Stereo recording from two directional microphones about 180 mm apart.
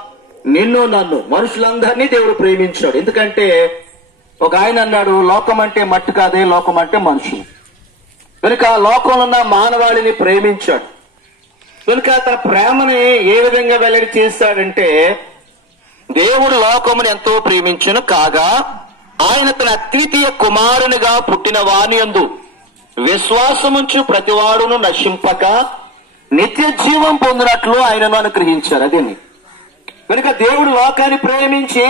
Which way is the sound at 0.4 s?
60° left (ahead or behind).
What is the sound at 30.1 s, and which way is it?
A man's voice, 35° left (ahead or behind).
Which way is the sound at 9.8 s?
55° right (ahead or behind).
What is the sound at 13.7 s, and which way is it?
Speech, 45° right (ahead or behind).